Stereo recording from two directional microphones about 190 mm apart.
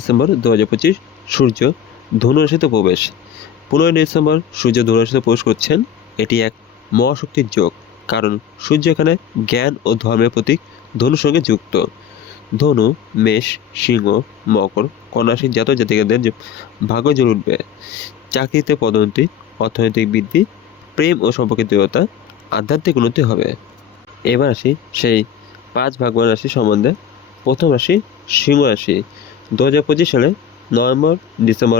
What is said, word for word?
December দু হাজার পঁচিশ সূর্য ধনুরাশিতে প্রবেশ। পনেরোই ডিসেম্বর সূর্য ধনুরাশিতে প্রবেশ করছেন। এটি এক মহাশক্তির যোগ, কারণ সূর্য এখানে জ্ঞান ও ধর্মের প্রতীক ধনুর সঙ্গে যুক্ত। ধনু, মেষ, সিংহ, মকর, কন্যারাশির জাতক জাতিকাদের ভাগ্য জ্বলে উঠবে। চাকরিতে পদোন্নতি, অর্থনৈতিক বৃদ্ধি, প্রেম ও সম্পর্কের দৃঢ়তা, আধ্যাত্মিক উন্নতি হবে। এবার আসি সেই পাঁচ ভাগ্যবান রাশি সম্বন্ধে। প্রথম রাশি সিংহ রাশি। দু হাজার পঁচিশ সালে নভেম্বর ডিসেম্বর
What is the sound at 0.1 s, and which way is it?
Speech, 60° left (ahead or behind).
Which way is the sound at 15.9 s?
60° left (ahead or behind).